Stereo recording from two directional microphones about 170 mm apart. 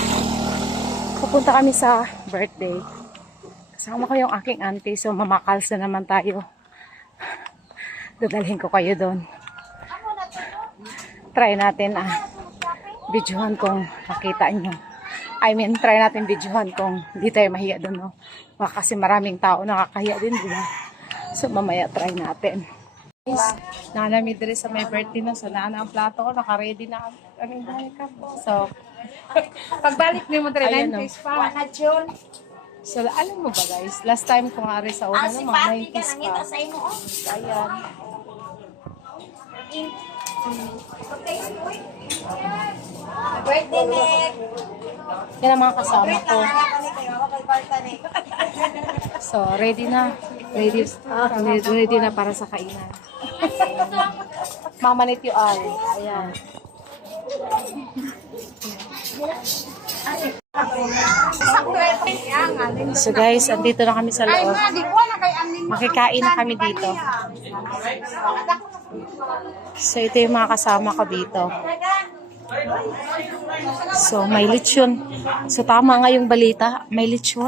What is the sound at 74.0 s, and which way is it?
A woman's voice, 15° left (ahead or behind).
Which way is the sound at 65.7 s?
10° left (ahead or behind).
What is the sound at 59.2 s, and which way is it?
A woman's voice, 25° left (ahead or behind).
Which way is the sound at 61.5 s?
10° right (ahead or behind).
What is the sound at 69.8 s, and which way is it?
A woman's voice, 15° left (ahead or behind).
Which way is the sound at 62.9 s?
Centre (ahead or behind).